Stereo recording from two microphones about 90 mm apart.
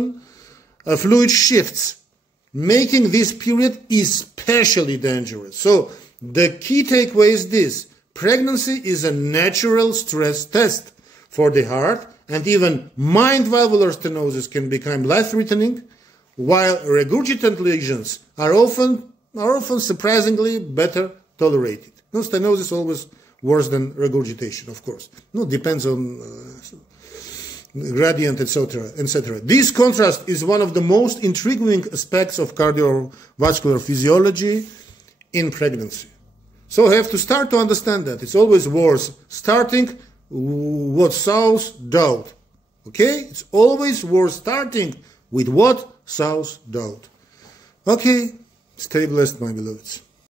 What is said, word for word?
uh, fluid shifts, making this period especially dangerous. So the key takeaway is this: pregnancy is a natural stress test for the heart, and even mild valvular stenosis can become life-threatening, while regurgitant lesions are often, are often surprisingly better tolerated. No, stenosis is always worse than regurgitation, of course. No, depends on uh, gradient, et cetera, et cetera. This contrast is one of the most intriguing aspects of cardiovascular physiology in pregnancy. So I have to start to understand that. It's always worse starting what sows doubt. Okay? It's always worth starting with what sows doubt. Okay? Stay blessed, my beloveds.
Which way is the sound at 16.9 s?
35° left (ahead or behind).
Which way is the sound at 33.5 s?
45° left (ahead or behind).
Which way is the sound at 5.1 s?
40° left (ahead or behind).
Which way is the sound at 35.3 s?
40° left (ahead or behind).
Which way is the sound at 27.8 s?
40° left (ahead or behind).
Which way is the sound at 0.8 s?
35° left (ahead or behind).